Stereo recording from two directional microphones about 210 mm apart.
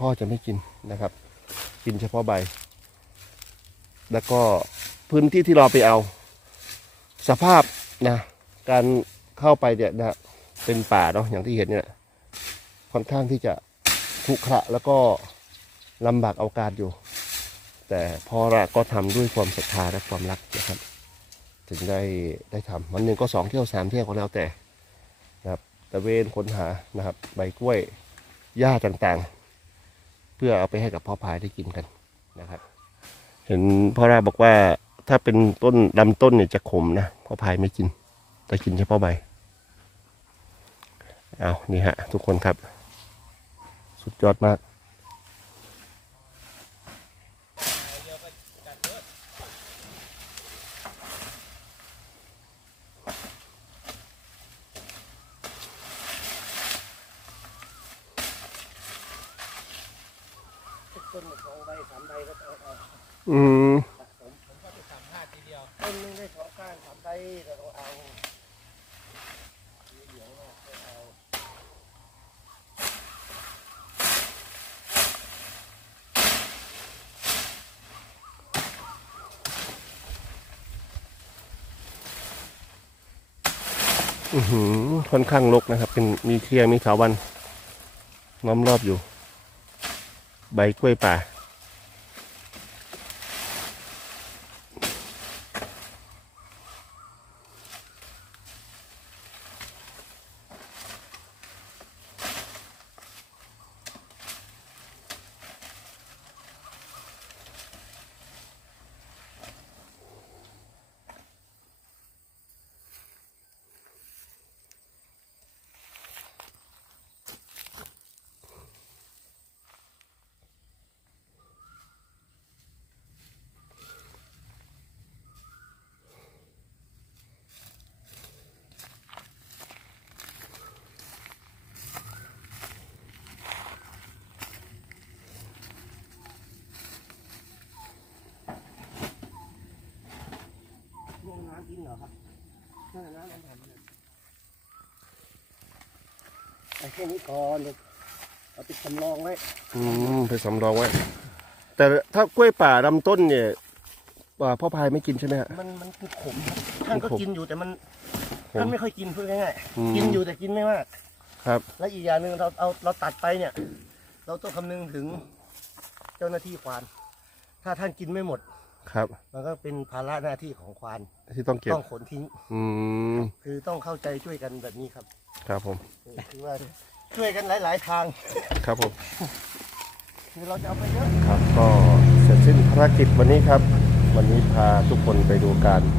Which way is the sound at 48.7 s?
30° left (ahead or behind).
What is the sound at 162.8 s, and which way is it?
A man's voice, centre (ahead or behind).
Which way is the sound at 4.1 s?
Centre (ahead or behind).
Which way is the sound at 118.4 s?
Centre (ahead or behind).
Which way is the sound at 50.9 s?
10° right (ahead or behind).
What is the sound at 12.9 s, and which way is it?
Speech, centre (ahead or behind).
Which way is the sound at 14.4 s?
Centre (ahead or behind).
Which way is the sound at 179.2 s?
10° left (ahead or behind).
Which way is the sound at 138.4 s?
10° left (ahead or behind).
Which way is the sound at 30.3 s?
5° right (ahead or behind).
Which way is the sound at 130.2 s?
5° right (ahead or behind).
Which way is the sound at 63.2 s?
10° left (ahead or behind).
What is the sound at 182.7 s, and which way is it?
Speech, 10° left (ahead or behind).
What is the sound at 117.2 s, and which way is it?
Walk, 10° right (ahead or behind).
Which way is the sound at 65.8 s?
5° right (ahead or behind).